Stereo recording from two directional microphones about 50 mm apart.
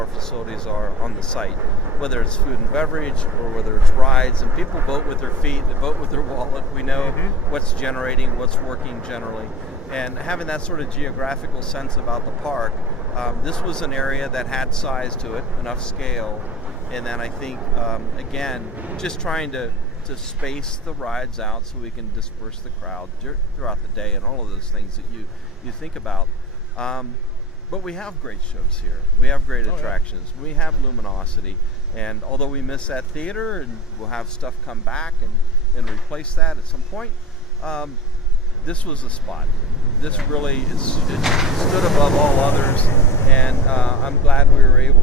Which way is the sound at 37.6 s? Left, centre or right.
Centre.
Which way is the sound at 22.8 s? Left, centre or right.
Centre.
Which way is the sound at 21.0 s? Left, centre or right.
Centre.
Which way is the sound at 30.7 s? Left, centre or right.
Centre.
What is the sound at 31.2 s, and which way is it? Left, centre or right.
Speech, left.